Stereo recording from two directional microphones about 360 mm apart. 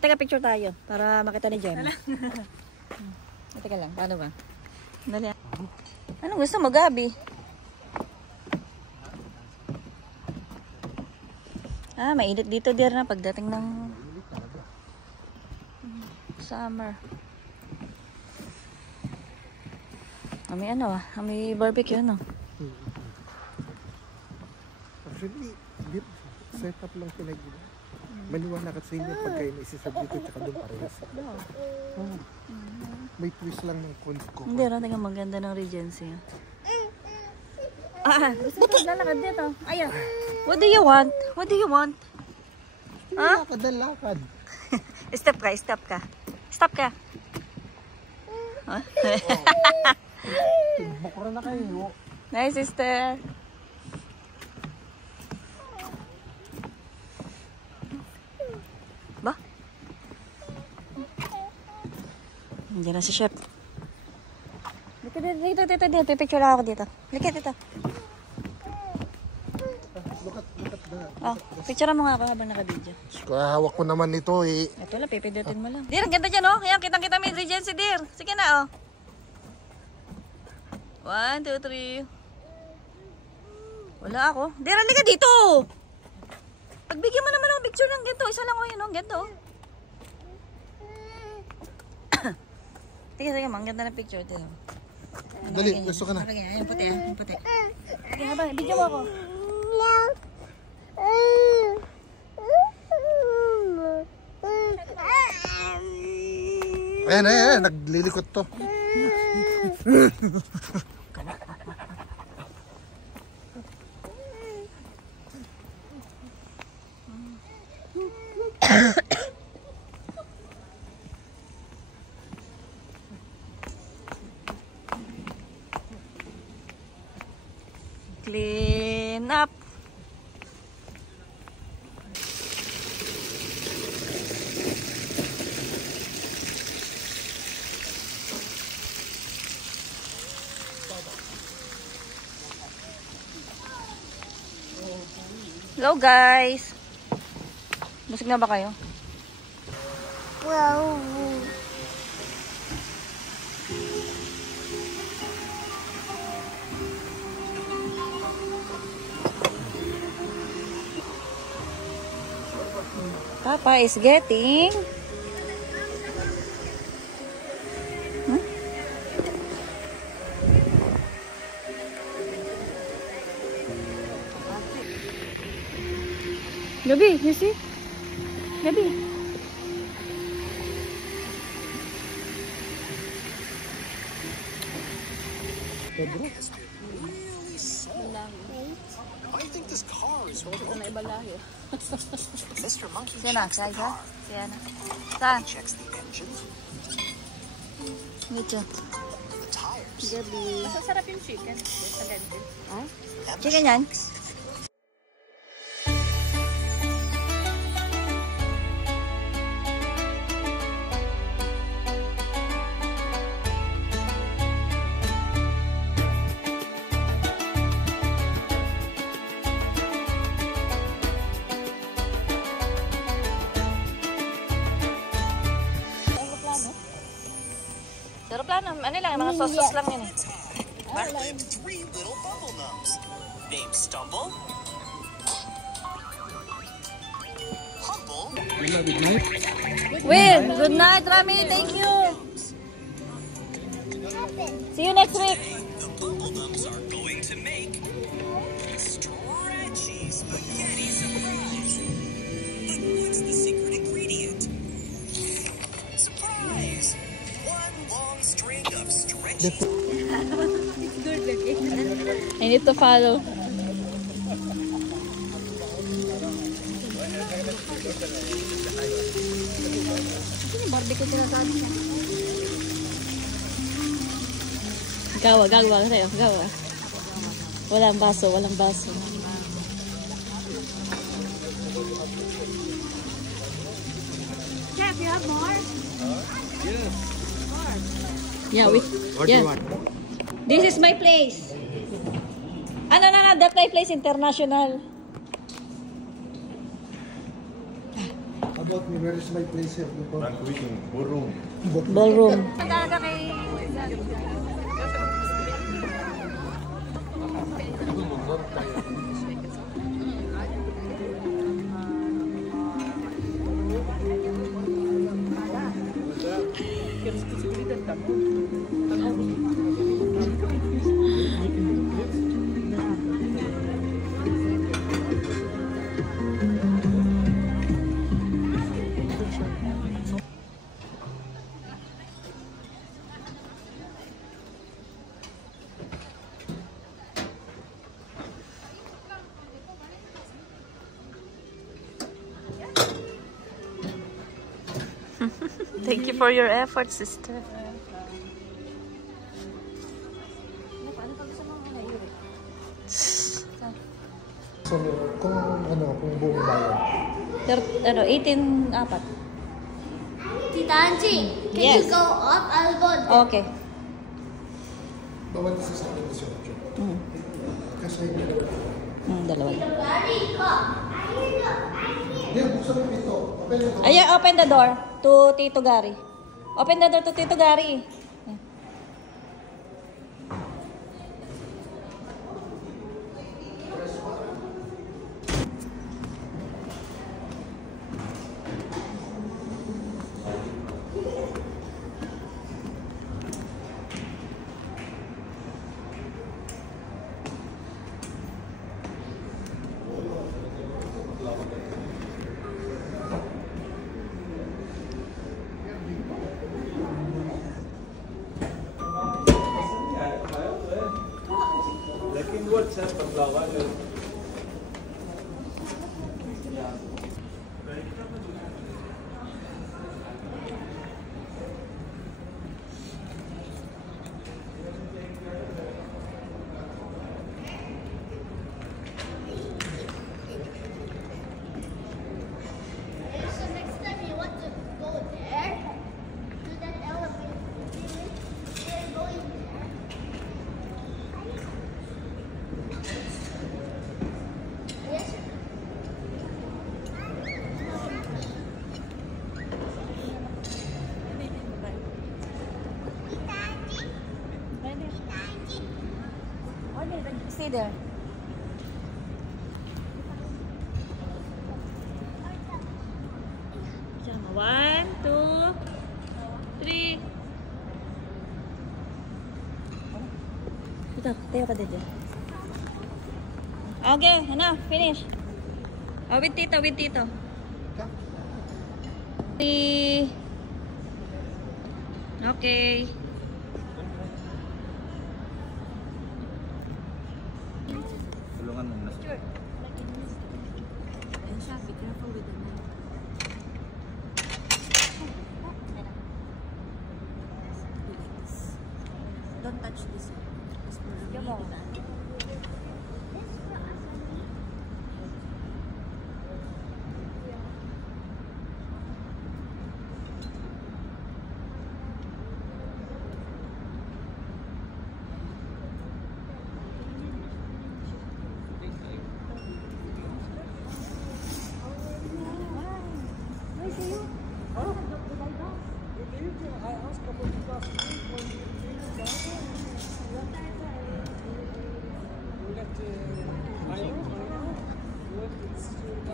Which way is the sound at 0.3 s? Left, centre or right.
Centre.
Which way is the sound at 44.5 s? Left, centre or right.
Centre.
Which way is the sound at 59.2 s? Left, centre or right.
Centre.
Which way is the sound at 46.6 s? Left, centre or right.
Centre.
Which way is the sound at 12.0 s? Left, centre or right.
Centre.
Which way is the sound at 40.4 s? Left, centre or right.
Right.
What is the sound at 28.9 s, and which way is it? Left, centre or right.
Speech, centre.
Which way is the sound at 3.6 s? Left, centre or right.
Centre.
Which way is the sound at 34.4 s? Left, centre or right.
Centre.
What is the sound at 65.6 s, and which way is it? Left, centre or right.
A woman's voice, right.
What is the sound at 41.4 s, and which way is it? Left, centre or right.
Speech, centre.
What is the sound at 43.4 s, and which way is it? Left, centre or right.
Speech, right.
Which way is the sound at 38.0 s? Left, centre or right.
Centre.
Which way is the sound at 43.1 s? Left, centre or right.
Centre.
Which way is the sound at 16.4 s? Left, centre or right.
Centre.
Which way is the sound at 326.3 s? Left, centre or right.
Centre.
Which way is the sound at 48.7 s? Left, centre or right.
Centre.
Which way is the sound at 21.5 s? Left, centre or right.
Centre.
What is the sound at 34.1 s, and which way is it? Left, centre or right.
Speech, right.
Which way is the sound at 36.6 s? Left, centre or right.
Left.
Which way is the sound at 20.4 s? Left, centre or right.
Centre.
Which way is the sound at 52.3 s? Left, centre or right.
Centre.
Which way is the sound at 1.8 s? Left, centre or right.
Left.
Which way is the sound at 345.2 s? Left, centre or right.
Centre.